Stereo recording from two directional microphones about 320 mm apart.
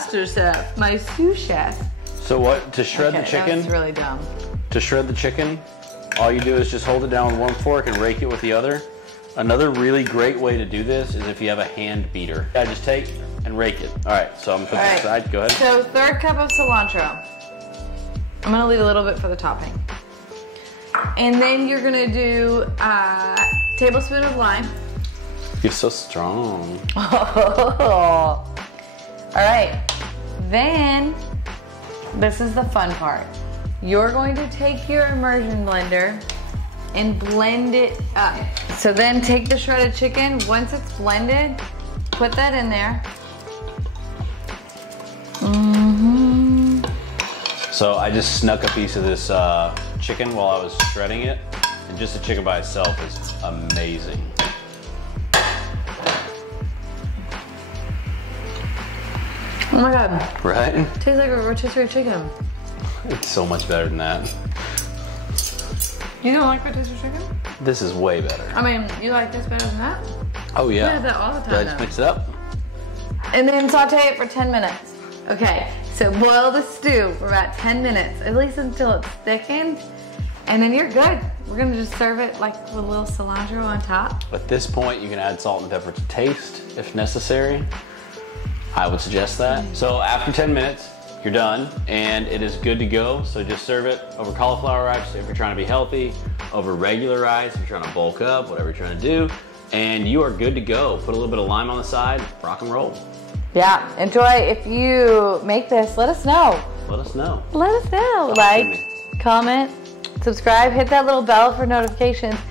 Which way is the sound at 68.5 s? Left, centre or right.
Right.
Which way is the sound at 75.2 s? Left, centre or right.
Right.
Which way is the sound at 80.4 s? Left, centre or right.
Right.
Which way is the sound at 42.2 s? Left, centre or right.
Right.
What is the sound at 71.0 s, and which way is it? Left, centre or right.
A woman's voice, right.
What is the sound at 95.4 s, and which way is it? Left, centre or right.
Speech, left.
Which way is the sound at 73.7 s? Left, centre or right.
Right.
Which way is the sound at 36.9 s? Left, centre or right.
Right.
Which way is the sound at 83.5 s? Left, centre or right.
Right.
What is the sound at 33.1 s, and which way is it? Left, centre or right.
Speech, right.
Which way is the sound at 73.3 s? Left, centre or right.
Right.